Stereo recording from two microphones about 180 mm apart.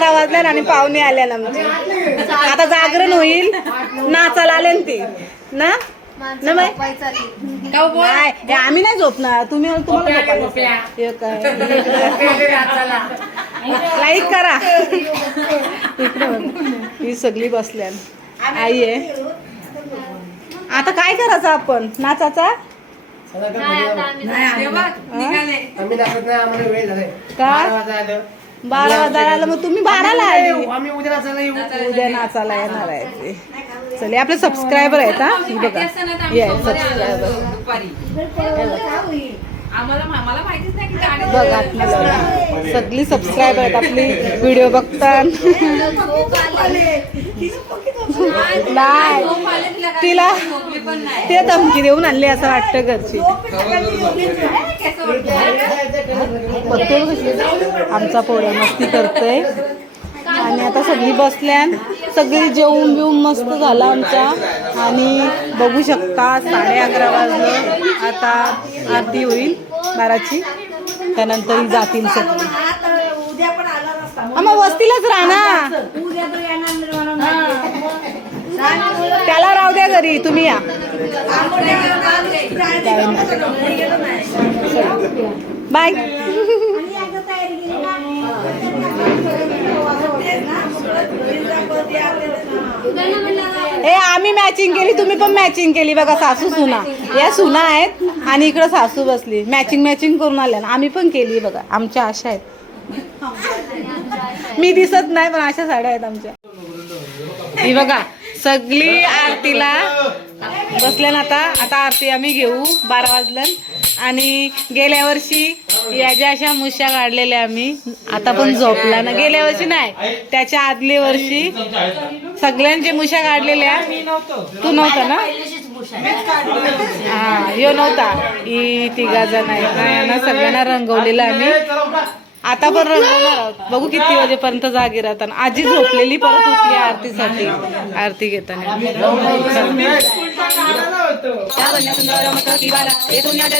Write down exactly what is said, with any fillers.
वाजल्या आणि पाहुणे आल्या ना आमची. आता जागरण होईल, नाचायला आले ती ना ना बाई. आम्ही नाही झोपणार, तुम्ही तुम्हाला लाईक करा. ही सगळी बसल्या आई आहे. आता काय करायचं आपण नाचाचा? बारा वाजायला आलं मग तुम्ही बाराला आले. उद्या नाचायला येणार आहे. चल आपले सबस्क्रायबर आहेत. हा बघा ये सबस्क्रायबर बघा सगळी सबस्क्रायबर आहेत आपली. व्हिडिओ बघतात. नाही तिला ते धमकी देऊन आणले असं वाटतं घरची. आमचा पोळ्या मस्ती करतोय आणि आता सगळी बसल्या. सगळी जेवून बिवून मस्त झाला आमचा. आणि बघू शकता साडे अकरा वाजलं. आता आरती होईल बाराची, त्यानंतर जातील सगळी. मग वस्तीलाच राहणार, त्याला राहू द्या घरी, तुम्ही या. बाय. ए आम्ही मॅचिंग केली, तुम्ही पण मॅचिंग केली. बघा सासू सुना, या सुना आहेत आणि इकडं सासू बसली. मॅचिंग मॅचिंग करून आल्या ना. आम्ही पण केली. बघा आमच्या आशा आहेत. मी दिसत नाही पण अशा साड्या आहेत आमच्या. ही बघा सगळी आरतीला बसल्या ना. आता आता आरती आम्ही घेऊ. बारा वाजलं. आणि गेल्या वर्षी याच्या अशा मुश्या काढलेल्या आम्ही. आता पण झोपला ना. गेल्या वर्षी नाही, त्याच्या आदल्या वर्षी सगळ्यांचे मुश्या काढलेल्या. तू नव्हता ना? हा यो नव्हता. ही तिघा जण आहेत ना. सगळ्यांना रंगवलेलं आम्ही. आता पण रंगवणार आहोत. बघू किती वाजेपर्यंत जागी राहताना. आजी झोपलेली परत उठली आरतीसाठी. आरती घेताना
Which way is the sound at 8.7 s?
20° left (ahead or behind).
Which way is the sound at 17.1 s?
Centre (ahead or behind).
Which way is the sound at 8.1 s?
Centre (ahead or behind).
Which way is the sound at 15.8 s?
20° right (ahead or behind).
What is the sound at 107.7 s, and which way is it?
Speech, 5° right (ahead or behind).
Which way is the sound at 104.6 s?
Centre (ahead or behind).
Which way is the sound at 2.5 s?
5° right (ahead or behind).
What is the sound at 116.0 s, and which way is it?
Speech, 5° right (ahead or behind).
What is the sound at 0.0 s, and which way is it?
A woman's voice, centre (ahead or behind).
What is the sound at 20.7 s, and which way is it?
A woman's voice, centre (ahead or behind).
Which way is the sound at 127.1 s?
5° right (ahead or behind).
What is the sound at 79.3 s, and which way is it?
Speech, 5° right (ahead or behind).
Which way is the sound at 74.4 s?
15° right (ahead or behind).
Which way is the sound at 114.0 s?
10° right (ahead or behind).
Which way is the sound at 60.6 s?
10° right (ahead or behind).